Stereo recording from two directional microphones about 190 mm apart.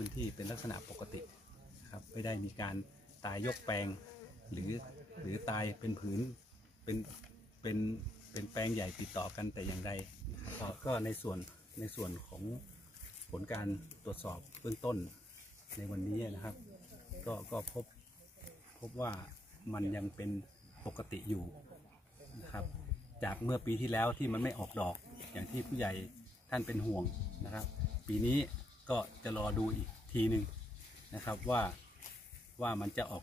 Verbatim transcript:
พื้นที่เป็นลักษณะปกติครับไม่ได้มีการตายยกแปลงหรือหรือตายเป็นผืนเป็นเป็นเป็นแปลงใหญ่ติดต่อกันแต่อย่างใดก็ในส่วนในส่วนของผลการตรวจสอบเบื้องต้นในวันนี้นะครับก็ก็พบพบว่ามันยังเป็นปกติอยู่นะครับจากเมื่อปีที่แล้วที่มันไม่ออกดอกอย่างที่ผู้ใหญ่ท่านเป็นห่วงนะครับปีนี้ก็จะรอดูอีกทีหนึ่งนะครับว่าว่ามันจะออก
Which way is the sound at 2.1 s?
20° left (ahead or behind).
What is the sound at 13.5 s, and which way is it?
Speech, 10° left (ahead or behind).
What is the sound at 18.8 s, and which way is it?
Speech, 10° left (ahead or behind).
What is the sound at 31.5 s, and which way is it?
Speech, 10° left (ahead or behind).